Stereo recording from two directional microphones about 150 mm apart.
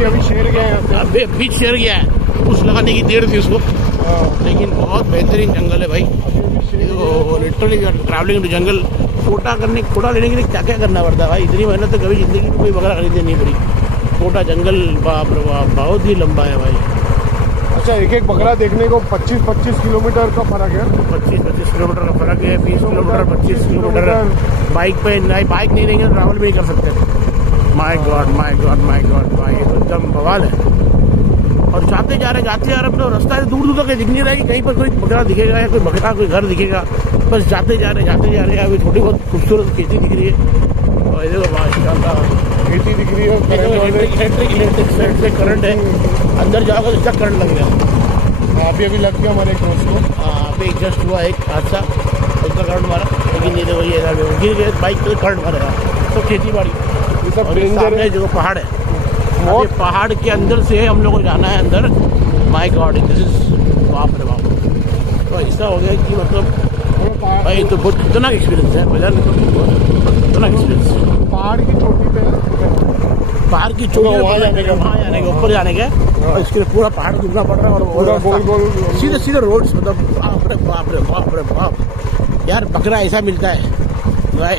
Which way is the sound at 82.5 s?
30° right (ahead or behind).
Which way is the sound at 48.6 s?
90° right.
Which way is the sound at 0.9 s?
15° right (ahead or behind).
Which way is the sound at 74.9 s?
5° right (ahead or behind).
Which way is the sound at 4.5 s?
Centre (ahead or behind).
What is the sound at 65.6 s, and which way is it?
Speech, 15° right (ahead or behind).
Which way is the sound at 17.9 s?
45° right (ahead or behind).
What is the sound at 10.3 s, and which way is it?
Speech, 20° right (ahead or behind).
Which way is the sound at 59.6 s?
5° right (ahead or behind).